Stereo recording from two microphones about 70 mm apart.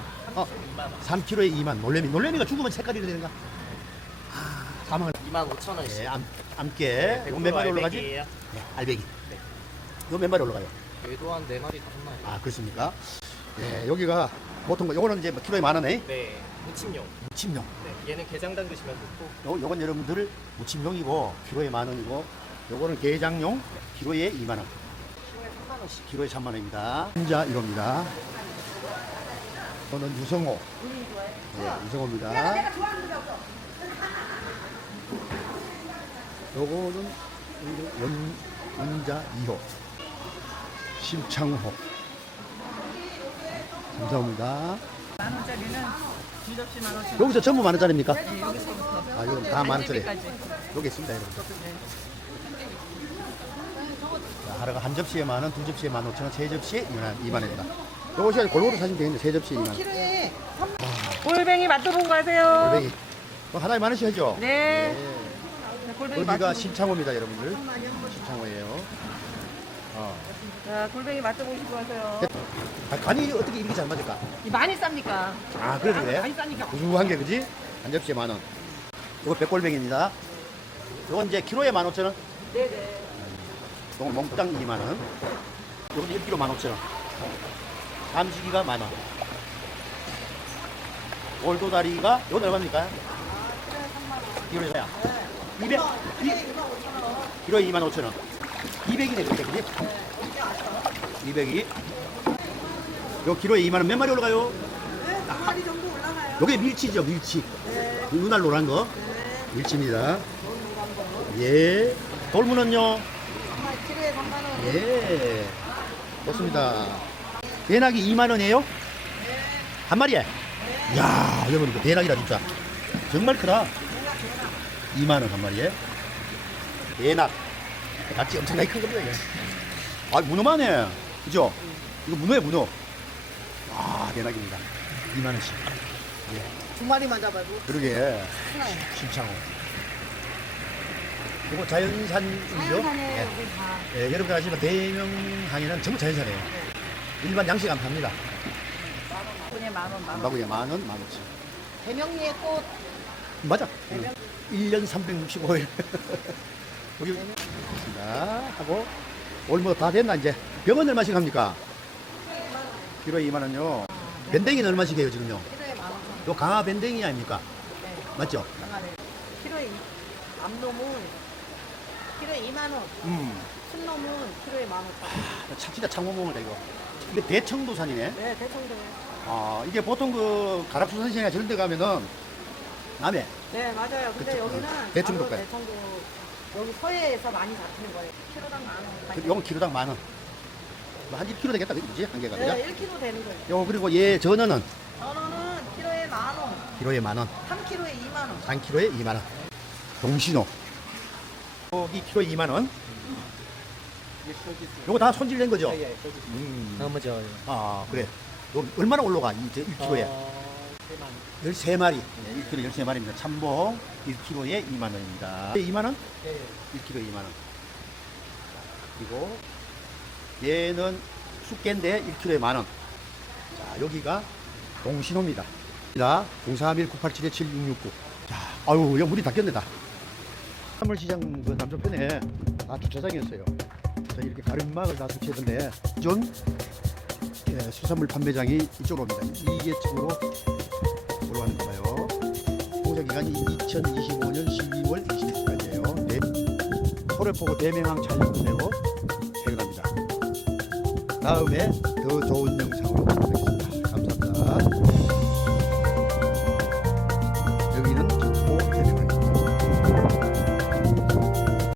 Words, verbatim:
어, 삼 킬로에 이만. 놀래미. 놀래미가 죽으면 색깔이 되는가? 아, 사망을. 이만 오천 원씩. 네, 암, 암깨. 이거 몇 마리 올라가지? 네, 알배기. 네. 이거 몇 마리 올라가요? 얘도 한 네 마리, 다섯 마리. 아, 그렇습니까? 네, 여기가 보통 거, 요거는 이제 킬로에 만 원에? 네, 무침용. 무침용. 네, 얘는 게장 담그시면 좋고. 요, 요건 여러분들 무침용이고, 킬로에 만 원이고, 요거는 게장용, 킬로에 이만 원. 킬로에 삼만 원씩. 킬로에 삼만 원입니다. 혼자 이겁니다. 저는 유성호. 네, 유성호입니다. 요거는 원, 원자 이 호. 심창호. 감사합니다. 만 원짜리는 두 접시 만 원짜리. 여기서 전부 만 원짜리입니까? 네, 여기서부터. 아, 이건 다 만 원짜리. 여기 있습니다, 여러분. 네. 자, 하루가 한 접시에 만 원, 두 접시에 만 오천 원, 세 접시에 이만 원입니다. 요것이 골고루 사시면 되겠네. 세 접시에 이만 원. 키로에 골뱅이 맛도 보고 가세요. 골뱅이. 하나에 만 원씩 하죠? 네. 네. 골뱅이 여기가 심창호입니다, 여러분들. 심창호예요. 어. 자, 골뱅이 맛도 보시고 가세요. 아, 간이 어떻게 이렇게 잘 맞을까? 많이 쌉니까? 아, 그래도 그래? 많이 싸니까. 구수한 게, 그지? 한 접시에 만 원. 이거 백골뱅이입니다. 이건 이제 키로에 만 오천 원? 네네. 이건 몽땅 이만 원. 이건 일 킬로그램 만 오천 원. 삼식이가 만 원. 올도다리가, 이건 얼마입니까? 키로에 야 네. 이백? 키로에 이만 오천 원. 이백이네, 그때, 그지? 이백이. 요 키로에 이만 원 몇 마리 올라가요? 네, 한 마리 정도 올라가요. 요게 밀치죠, 밀치. 네. 눈알 노란 거. 네. 밀치입니다. 예. 돌문은요? 키로에 삼만 원. 예. 좋습니다. 대낙이 이만 원이에요? 네. 한 마리에? 네. 이야, 여러분, 이거 대낙이다, 진짜. 정말 크다. 이만 원 한 마리에. 대낙. 낫지 엄청나게 큰 겁니다, 이게. 아, 문어만해. 그죠? 이거 문어예요, 문어. 와, 대낙입니다. 이만 원씩. 예. 두 마리만 잡아도. 그러게. 심창호. 이거 자연산이죠? 자연산이에요, 예. 여기 다. 예, 여러분들 아시지만 대명항에는 전부 자연산이에요. 네. 일반 양식 안 팝니다. 바구니에 만 원, 만 원. 바구니에 만 원, 만 오천. 대명리의 꽃. 맞아. 대명... 일 년 삼백육십오 일. 여기 있습니다. 하고, 오늘 뭐 다 됐나, 이제? 병은 얼마씩 합니까? 키로에 이만 원요. 아, 밴댕이는 얼마씩 해요, 지금요? 키로에 만 오천 원. 요 강화 밴댕이 아닙니까? 네. 맞죠? 강화네. 키로에 암놈은 키로에 이만 원. 음. 순놈은 키로에 만 오천 원. 아, 참, 진짜 창고몽이다, 이거. 근데 대청도산이네? 네, 대청도에. 아, 이게 보통 그 가락수산시장이나 저런 데 가면은 남해. 네, 맞아요. 근데 그쵸? 여기는 대청도까지. 대청도 여기 서해에서 많이 잡히는 거예요. 키로당 만 원. 그, 요건 키로당 만 원. 한 일 킬로그램 되겠다, 그지? 한 개가. 네, 일 킬로그램 되는 거예요. 요, 그리고 얘 전어는? 전어는 키로에 만 원. 키로에 만 원. 삼 킬로그램에 이만 원. 삼 킬로그램에 이만 원. 동신호. 여기 키로에 이만 원. 요거 다 손질된 거죠? 예, 예. 음. 너무 좋아요. 아, 그래. 요 얼마나 올라가? 이 일 킬로그램에? 어... 열세 마리. 네, 일 킬로그램 열세 마리입니다. 참봉 일 킬로그램에 이만 원입니다. 이만 원? 네. 일 킬로그램에 이만 원. 그리고 얘는 숙개인데 일 킬로그램에 만 원. 자, 여기가 동신호입니다. 공삼일 구팔칠 칠육육구. 자, 아유, 여기 물이 다 꼈네, 다. 해산물시장 그 남쪽편에 다 주차장이었어요. 저희 이렇게 가림막을 다 설치했는데, 기존 예, 수산물 판매장이 이쪽으로 옵니다. 이게 쪽으로 올라가는 거예요. 공사 기간이 이천이십오 년 십이월 이십일까지예요. 네. 소래포구 대명항 촬영 끝내고 퇴근합니다. 다음에 더 좋은 영상으로 뵙겠습니다. 감사합니다. 여기는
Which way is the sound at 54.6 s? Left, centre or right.
Centre.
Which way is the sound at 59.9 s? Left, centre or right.
Right.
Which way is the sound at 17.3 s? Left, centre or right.
Centre.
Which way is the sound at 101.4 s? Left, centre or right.
Centre.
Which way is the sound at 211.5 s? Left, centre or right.
Centre.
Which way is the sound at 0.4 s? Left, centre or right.
Centre.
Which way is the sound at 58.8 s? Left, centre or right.
Centre.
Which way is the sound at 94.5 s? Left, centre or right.
Centre.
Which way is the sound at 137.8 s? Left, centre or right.
Centre.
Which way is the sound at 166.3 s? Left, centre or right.
Centre.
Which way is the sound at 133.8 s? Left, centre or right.
Centre.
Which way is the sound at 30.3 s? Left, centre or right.
Centre.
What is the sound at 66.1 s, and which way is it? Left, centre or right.
Speech, centre.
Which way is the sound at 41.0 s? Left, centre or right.
Centre.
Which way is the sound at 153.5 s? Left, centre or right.
Centre.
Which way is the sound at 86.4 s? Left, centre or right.
Centre.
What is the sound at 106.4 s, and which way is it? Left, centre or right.
Speech, centre.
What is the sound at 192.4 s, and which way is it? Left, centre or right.
Speech, centre.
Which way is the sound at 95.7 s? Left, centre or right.
Centre.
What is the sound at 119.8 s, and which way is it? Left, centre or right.
Speech, centre.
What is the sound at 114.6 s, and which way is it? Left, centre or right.
Speech, centre.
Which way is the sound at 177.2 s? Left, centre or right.
Centre.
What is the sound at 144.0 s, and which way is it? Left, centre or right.
Speech, centre.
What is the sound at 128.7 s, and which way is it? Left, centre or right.
Speech, centre.